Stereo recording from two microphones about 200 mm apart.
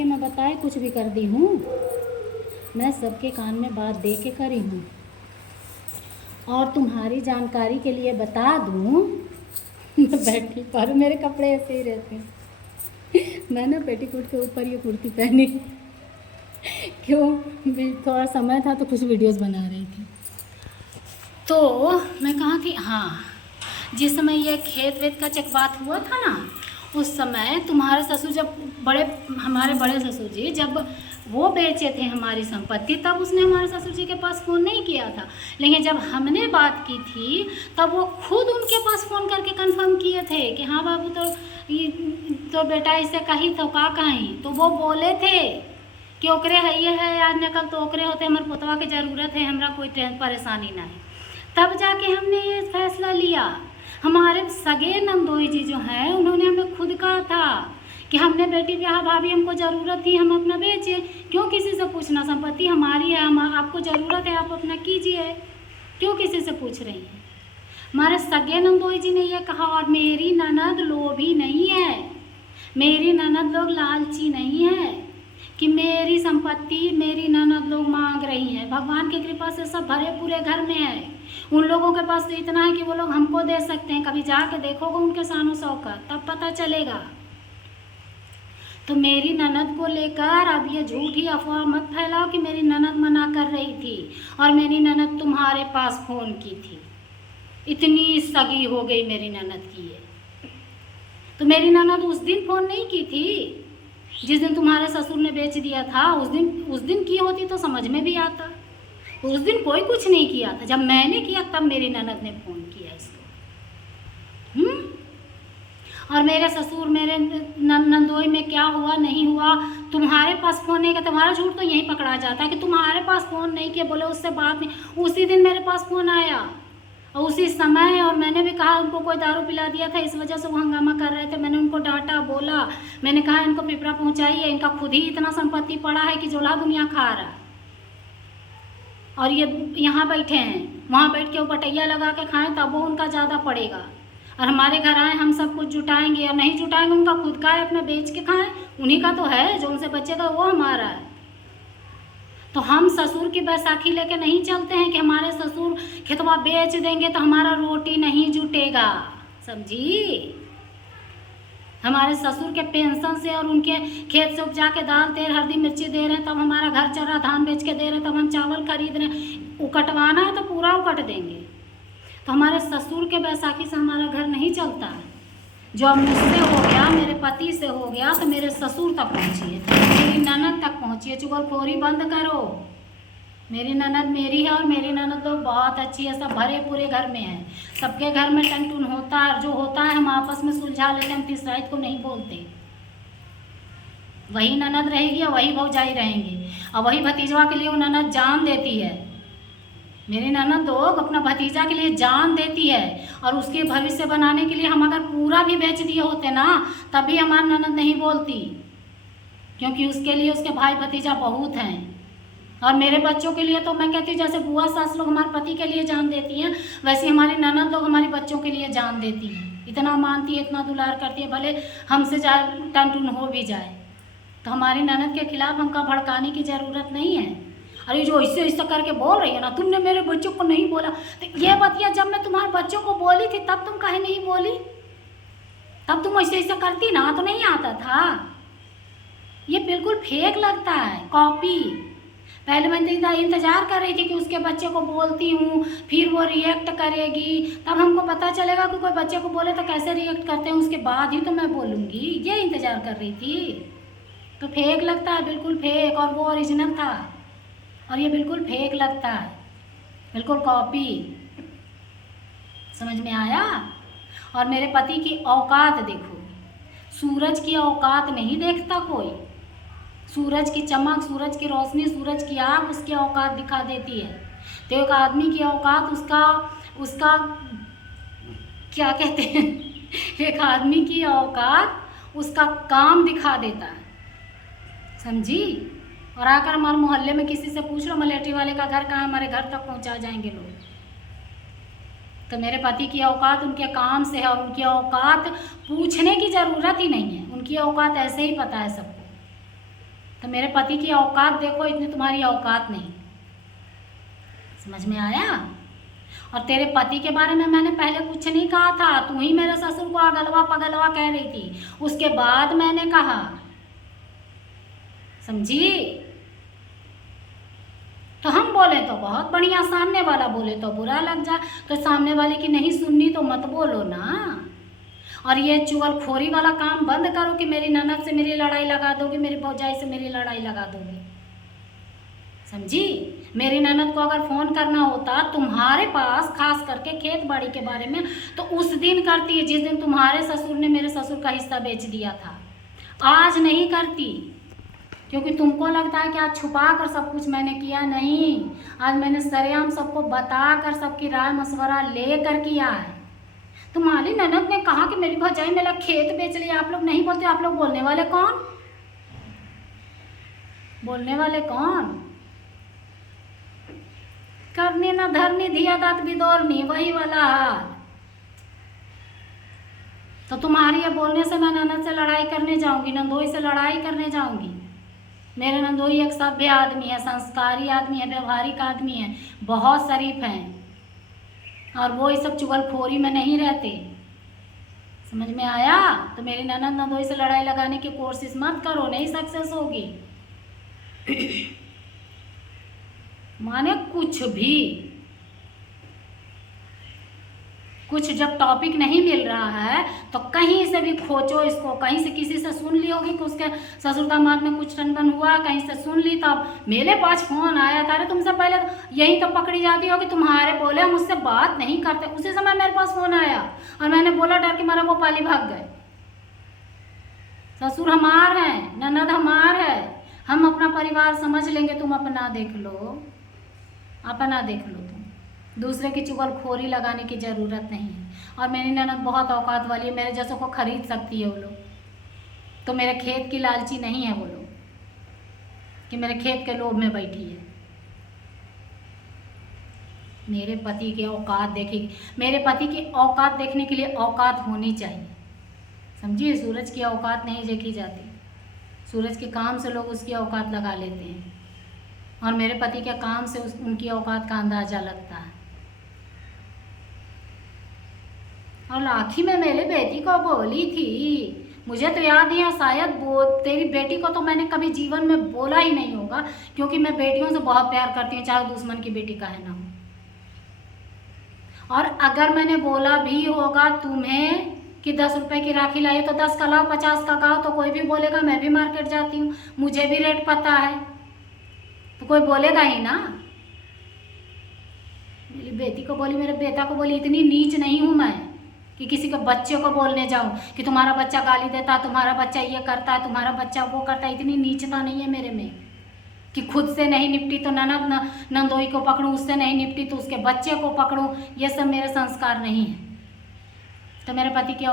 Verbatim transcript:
मैं बताए कुछ भी कर दी हूँ, मैं सबके कान में बात दे के करी हूँ। और तुम्हारी जानकारी के लिए बता दूँ, मैं बैठी पर मेरे कपड़े ऐसे ही रहते हैं। मैं ना पेटीकोट के ऊपर ये कुर्ती पहनी, क्यों भी थोड़ा समय था तो कुछ वीडियोस बना रही थी। तो मैं कहाँ थी, हाँ, जिस समय ये खेत वेत का चकवात हुआ था ना, उस समय तुम्हारे ससुर जब बड़े हमारे बड़े ससुर जी जब वो बेचे थे हमारी संपत्ति, तब उसने हमारे ससुर जी के पास फ़ोन नहीं किया था। लेकिन जब हमने बात की थी तब वो खुद उनके पास फ़ोन करके कंफर्म किए थे कि हाँ बाबू, तो तो बेटा इससे कही तो का कहीं, तो वो बोले थे कि ओकरे है ये है आज न कल तो ओकरे होते, हमारे पोतवा की ज़रूरत है, हमरा कोई परेशानी नहीं। तब जाके हमने ये फैसला लिया। हमारे सगे नंदोई जी जो हैं उन्होंने हमें खुद कहा था कि हमने बेटी ब्याह भाभी हमको ज़रूरत थी, हम अपना बेचे, क्यों किसी से पूछना, संपत्ति हमारी है, हम आपको ज़रूरत है आप अपना कीजिए, क्यों किसी से पूछ रही हैं। हमारे सगे नंदोई जी ने ये कहा। और मेरी ननद लोभी नहीं है, मेरी ननद लोग लालची नहीं है कि मेरी संपत्ति मेरी ननद लोग मांग रही हैं। भगवान की कृपा से सब भरे पूरे घर में है। उन लोगों के पास तो इतना है कि वो लोग हमको दे सकते हैं। कभी जाके देखोगे उनके सानों शौकत, तब पता चलेगा। तो मेरी ननद को लेकर अब ये झूठी अफवाह मत फैलाओ कि मेरी ननद मना कर रही थी और मेरी ननद तुम्हारे पास फ़ोन की थी। इतनी सगी हो गई मेरी ननद की है। तो मेरी ननद उस दिन फ़ोन नहीं की थी जिस दिन तुम्हारे ससुर ने बेच दिया था। उस दिन उस दिन की होती तो समझ में भी आता। उस दिन कोई कुछ नहीं किया था, जब मैंने किया तब मेरी ननद ने फ़ोन किया इसको। हम्म और मेरे ससुर मेरे नंदोई में क्या हुआ नहीं हुआ, तुम्हारे पास फ़ोन नहीं किया, तुम्हारा झूठ तो यहीं पकड़ा जाता है कि तुम्हारे पास फ़ोन नहीं किया, बोले उससे बात नहीं। उसी दिन मेरे पास फ़ोन आया और उसी समय, और मैंने भी कहा उनको कोई दारू पिला दिया था, इस वजह से वो हंगामा कर रहे थे। मैंने उनको डांटा, बोला, मैंने कहा इनको पिपरा पहुँचाइए, इनका खुद ही इतना संपत्ति पड़ा है कि जोला दुनिया खा रहा। और ये यहाँ बैठे हैं, वहाँ बैठ के वो बटैया लगा के खाएं तब वो उनका ज़्यादा पड़ेगा। और हमारे घर आए हम सब कुछ जुटाएंगे, और नहीं जुटाएंगे उनका खुद का है, अपना बेच के खाएं, उन्हीं का तो है, जो उनसे बचेगा वो हमारा है। तो हम ससुर की बैसाखी लेके नहीं चलते हैं कि हमारे ससुर खेतवा बेच देंगे तो हमारा रोटी नहीं जुटेगा, समझी। हमारे ससुर के पेंशन से और उनके खेत से उपजा के दाल तेल हल्दी मिर्ची दे रहे हैं, तब हमारा घर चल रहा, धान बेच के दे रहे हैं, तब हम चावल खरीद रहे हैं। उकटवाना है तो पूरा उकट देंगे। तो हमारे ससुर के बैसाखी से हमारा घर नहीं चलता है। जो अब मुझसे हो गया, मेरे पति से हो गया, तो मेरे ससुर तक पहुँचिए, मेरी ननद तक पहुँचिए। चुगलखोरी बंद करो। मेरी ननद मेरी है और मेरी ननद लोग बहुत अच्छी है, सब भरे पूरे घर में है। सबके घर में टन टून होता है, जो होता है हम आपस में सुलझा लेते हैं, हम तीसराइत को नहीं बोलते। वही ननद रहेगी और वही भौजाई रहेंगे, और वही भतीजवा के लिए वो ननद जान देती है। मेरी ननद लोग अपना भतीजा के लिए जान देती है, और उसके भविष्य बनाने के लिए हम अगर पूरा भी बेच दिए होते ना, तभी हमारी ननद नहीं बोलती, क्योंकि उसके लिए उसके भाई भतीजा बहुत हैं। और मेरे बच्चों के लिए तो मैं कहती हूँ जैसे बुआ सास लोग हमारे पति के लिए जान देती हैं, वैसे हमारी ननद लोग हमारे बच्चों के लिए जान देती हैं। इतना मानती है, इतना दुलार करती है, भले हमसे जाए टन टून हो भी जाए। तो हमारी ननद के खिलाफ हमका भड़काने की ज़रूरत नहीं है। अरे जो इससे इससे करके बोल रही है ना, तुमने मेरे बच्चों को नहीं बोला, तो ये बतिया जब मैं तुम्हारे बच्चों को बोली थी तब तुम काहे नहीं बोली? तब तुम ऐसे ऐसे करती ना तो नहीं आता था। ये बिल्कुल फेक लगता है, कॉपी। पहले मैं इंतज़ार कर रही थी कि उसके बच्चे को बोलती हूँ, फिर वो रिएक्ट करेगी, तब हमको पता चलेगा कि कोई बच्चे को बोले तो कैसे रिएक्ट करते हैं, उसके बाद ही तो मैं बोलूँगी। ये इंतज़ार कर रही थी। तो फेक लगता है, बिल्कुल फेक, और वो ओरिजिनल था। और ये बिल्कुल फेक लगता है, बिल्कुल कॉपी। समझ में आया? और मेरे पति की औकात देखो, सूरज की औकात नहीं देखता कोई। सूरज की चमक, सूरज की रोशनी, सूरज की आग उसकी औकात दिखा देती है। तो एक आदमी की औकात उसका उसका क्या कहते हैं एक आदमी की औकात उसका काम दिखा देता है, समझी? और आकर हमारे मोहल्ले में किसी से पूछ लो मलेठी वाले का घर कहाँ है, हमारे घर तक पहुँचा जाएंगे लोग। तो मेरे पति की औकात उनके काम से है, और उनकी औकात पूछने की ज़रूरत ही नहीं है, उनकी औकात ऐसे ही पता है सबको। तो मेरे पति की औकात देखो, इतनी तुम्हारी औकात नहीं। समझ में आया? और तेरे पति के बारे में मैंने पहले कुछ नहीं कहा था, तू ही मेरे ससुर को अगलवा पगलवा कह रही थी, उसके बाद मैंने कहा, समझी? तो हम बोले तो बहुत बढ़िया, सामने वाला बोले तो बुरा लग जाए। तो सामने वाले की नहीं सुननी तो मत बोलो ना। और ये चुगलखोरी वाला काम बंद करो कि मेरी ननद से मेरी लड़ाई लगा दोगी, मेरी भौजाई से मेरी लड़ाई लगा दोगी, समझी? मेरी ननद को अगर फ़ोन करना होता तुम्हारे पास, खास करके खेत बाड़ी के बारे में, तो उस दिन करती है जिस दिन तुम्हारे ससुर ने मेरे ससुर का हिस्सा बेच दिया था। आज नहीं करती, क्योंकि तुमको लगता है कि आज छुपा कर सब कुछ मैंने किया। नहीं, आज मैंने सरेआम सबको बता कर, सबकी राय मशवरा ले कर किया है। तुम्हारी ननद ने कहा कि मेरी भौजाई मेरा खेत बेच लिया। आप लोग नहीं बोलते, आप लोग बोलने वाले कौन? बोलने वाले कौन? करनी न धरनी धिया दात बिदौरनी, वही वाला हाल। तो तुम्हारी ये बोलने से मैं ननद से लड़ाई करने जाऊंगी, नंदोई से लड़ाई करने जाऊंगी? मेरे नंदोई एक सभ्य आदमी है, संस्कारी आदमी है, व्यवहारिक आदमी है, बहुत शरीफ हैं, और वो ये सब चुगलखोरी में नहीं रहते। समझ में आया? तो मेरी ननद नंदोई से लड़ाई लगाने की कोशिश मत करो, नहीं सक्सेस होगी। माने कुछ भी, कुछ जब टॉपिक नहीं मिल रहा है तो कहीं से भी खोजो इसको। कहीं से किसी से सुन ली होगी कि उसके ससुर दामाद में कुछ टनबन हुआ, कहीं से सुन ली, तब मेरे पास फ़ोन आया था। अरे तुमसे पहले तो यही तो पकड़ी जाती हो कि तुम्हारे बोले हम उससे बात नहीं करते। उसी समय मेरे पास फ़ोन आया और मैंने बोला, डर के मारा वो पाली भाग गए। ससुर हमार हैं, ननद हमार है, हम अपना परिवार समझ लेंगे, तुम अपना देख लो, अपना देख लो। तुम दूसरे की चुगलखोरी लगाने की ज़रूरत नहीं है। और मेरी ननद बहुत औकात वाली है, मेरे जैसों को खरीद सकती है वो लोग। तो मेरे खेत की लालची नहीं है वो लोग कि मेरे खेत के लोभ में बैठी है। मेरे पति की औकात देखेगी, मेरे पति की औकात देखने के लिए औकात होनी चाहिए, समझिए? सूरज की औकात नहीं देखी जाती, सूरज के काम से लोग उसकी औकात लगा लेते हैं, और मेरे पति के काम से उस उनकी औकात का अंदाज़ा लगता है। और लाखी में मेरी बेटी को बोली थी, मुझे तो याद नहीं है, शायद वो तेरी बेटी को तो मैंने कभी जीवन में बोला ही नहीं होगा, क्योंकि मैं बेटियों से बहुत प्यार करती हूँ, चाहे दुश्मन की बेटी का है ना हो। और अगर मैंने बोला भी होगा तुम्हें कि दस रुपए की राखी लाइए, तो दस का लाओ, पचास का गाओ, तो कोई भी बोलेगा। मैं भी मार्केट जाती हूँ, मुझे भी रेट पता है, तो कोई बोलेगा ही ना। मेरी बेटी को बोली, मेरे बेटा को बोली, इतनी नीच नहीं हूँ मैं कि किसी के बच्चे को बोलने जाऊँ कि तुम्हारा बच्चा गाली देता है, तुम्हारा बच्चा ये करता है, तुम्हारा बच्चा वो करता है। इतनी नीचता नहीं है मेरे में कि खुद से नहीं निपटी तो ननद न नंदोई को पकड़ूँ, उससे नहीं निपटी तो उसके बच्चे को पकड़ूँ। ये सब मेरे संस्कार नहीं है। तो मेरे पति की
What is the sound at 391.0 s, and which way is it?
Speech, 10° right (ahead or behind).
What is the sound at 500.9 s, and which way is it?
A woman's voice, 5° right (ahead or behind).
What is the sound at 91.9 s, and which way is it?
A woman's voice, 10° right (ahead or behind).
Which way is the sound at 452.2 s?
5° right (ahead or behind).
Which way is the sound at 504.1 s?
5° right (ahead or behind).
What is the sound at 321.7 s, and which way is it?
A woman's voice, 5° right (ahead or behind).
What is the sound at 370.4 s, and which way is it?
A woman's voice, 10° right (ahead or behind).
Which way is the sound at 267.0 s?
5° right (ahead or behind).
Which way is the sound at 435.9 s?
5° right (ahead or behind).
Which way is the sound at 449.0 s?
5° right (ahead or behind).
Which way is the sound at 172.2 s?
10° right (ahead or behind).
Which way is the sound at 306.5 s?
5° right (ahead or behind).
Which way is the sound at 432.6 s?
5° right (ahead or behind).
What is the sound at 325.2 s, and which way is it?
A woman's voice, 5° right (ahead or behind).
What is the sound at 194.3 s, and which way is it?
A woman's voice, 5° right (ahead or behind).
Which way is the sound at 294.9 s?
5° right (ahead or behind).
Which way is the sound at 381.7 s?
5° right (ahead or behind).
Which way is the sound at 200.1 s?
5° right (ahead or behind).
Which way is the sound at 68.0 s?
10° right (ahead or behind).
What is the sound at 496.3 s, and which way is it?
A woman's voice, 5° right (ahead or behind).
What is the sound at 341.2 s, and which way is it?
A woman's voice, 10° right (ahead or behind).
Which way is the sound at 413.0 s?
10° right (ahead or behind).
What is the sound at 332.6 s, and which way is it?
A woman's voice, 5° right (ahead or behind).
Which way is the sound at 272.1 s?
5° right (ahead or behind).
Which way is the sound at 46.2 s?
5° right (ahead or behind).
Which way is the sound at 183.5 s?
10° right (ahead or behind).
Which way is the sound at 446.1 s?
10° right (ahead or behind).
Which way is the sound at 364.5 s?
5° right (ahead or behind).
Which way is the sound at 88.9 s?
10° right (ahead or behind).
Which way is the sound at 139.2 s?
10° right (ahead or behind).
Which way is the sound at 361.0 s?
10° right (ahead or behind).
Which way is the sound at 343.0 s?
10° right (ahead or behind).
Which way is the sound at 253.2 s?
5° right (ahead or behind).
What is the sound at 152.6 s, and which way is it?
A woman's voice, 10° right (ahead or behind).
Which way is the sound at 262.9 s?
5° right (ahead or behind).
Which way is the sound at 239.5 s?
5° right (ahead or behind).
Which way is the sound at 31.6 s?
5° right (ahead or behind).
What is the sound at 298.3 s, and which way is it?
A woman's voice, 5° right (ahead or behind).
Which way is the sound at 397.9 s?
5° right (ahead or behind).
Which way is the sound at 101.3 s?
5° right (ahead or behind).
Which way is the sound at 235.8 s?
5° right (ahead or behind).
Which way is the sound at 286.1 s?
20° left (ahead or behind).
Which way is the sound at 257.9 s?
5° right (ahead or behind).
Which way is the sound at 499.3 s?
25° left (ahead or behind).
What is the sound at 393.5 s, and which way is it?
A woman's voice, 10° right (ahead or behind).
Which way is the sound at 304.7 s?
5° right (ahead or behind).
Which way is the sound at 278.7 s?
5° right (ahead or behind).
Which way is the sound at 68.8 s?
10° right (ahead or behind).